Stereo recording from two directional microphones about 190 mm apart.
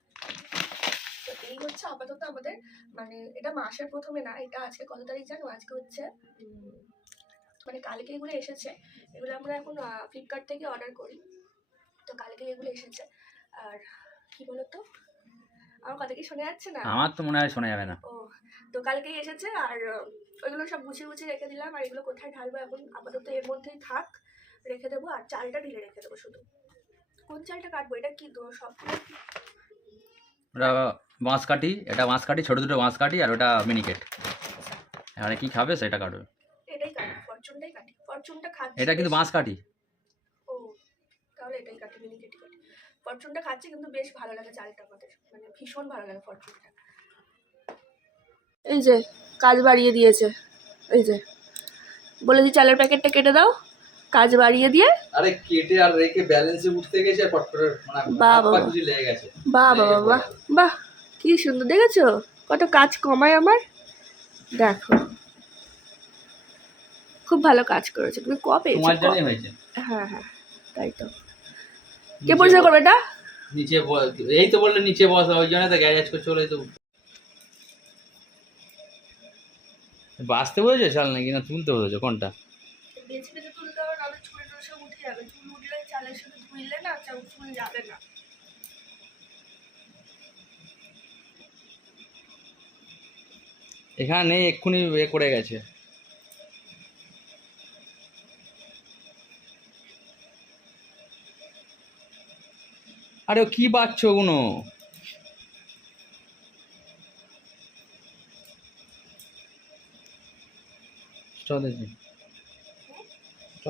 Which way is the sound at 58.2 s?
25° right (ahead or behind).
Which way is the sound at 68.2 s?
10° right (ahead or behind).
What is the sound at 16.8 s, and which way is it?
Speech, 15° left (ahead or behind).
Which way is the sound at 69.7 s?
15° right (ahead or behind).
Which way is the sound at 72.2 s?
15° right (ahead or behind).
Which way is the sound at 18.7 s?
5° right (ahead or behind).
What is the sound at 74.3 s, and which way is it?
Speech, 30° left (ahead or behind).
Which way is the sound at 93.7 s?
10° left (ahead or behind).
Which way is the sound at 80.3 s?
10° left (ahead or behind).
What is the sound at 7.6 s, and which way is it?
A woman's voice, 5° right (ahead or behind).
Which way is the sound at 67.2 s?
Centre (ahead or behind).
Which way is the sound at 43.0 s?
Centre (ahead or behind).